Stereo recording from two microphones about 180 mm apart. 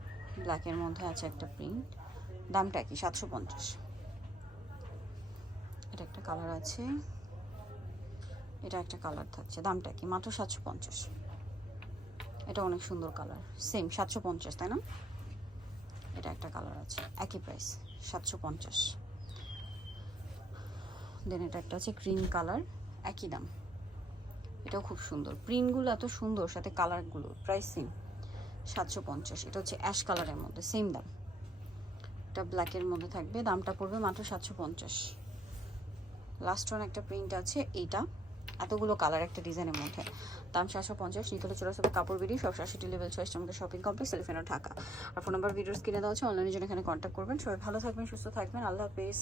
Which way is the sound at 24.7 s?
25° right (ahead or behind).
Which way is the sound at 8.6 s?
20° right (ahead or behind).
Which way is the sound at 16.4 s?
20° right (ahead or behind).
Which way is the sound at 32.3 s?
20° right (ahead or behind).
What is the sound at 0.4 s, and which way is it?
A woman's voice, 25° right (ahead or behind).